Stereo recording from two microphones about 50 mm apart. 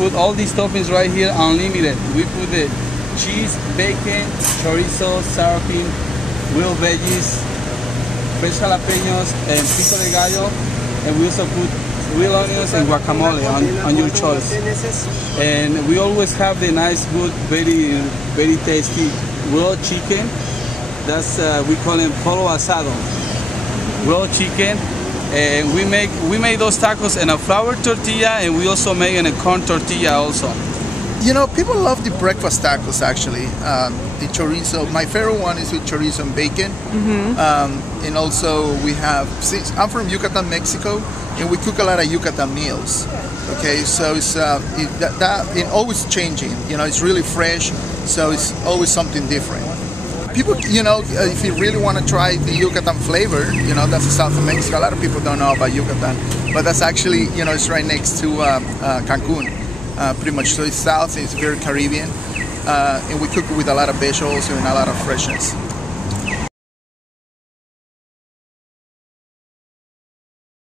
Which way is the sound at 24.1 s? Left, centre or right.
Left.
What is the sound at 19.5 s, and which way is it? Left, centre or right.
Speech, left.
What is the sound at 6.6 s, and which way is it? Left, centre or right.
Speech, left.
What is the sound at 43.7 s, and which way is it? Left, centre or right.
Speech, centre.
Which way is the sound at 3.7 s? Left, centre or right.
Left.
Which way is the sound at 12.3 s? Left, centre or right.
Left.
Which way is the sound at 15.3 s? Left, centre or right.
Left.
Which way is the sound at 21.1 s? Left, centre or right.
Left.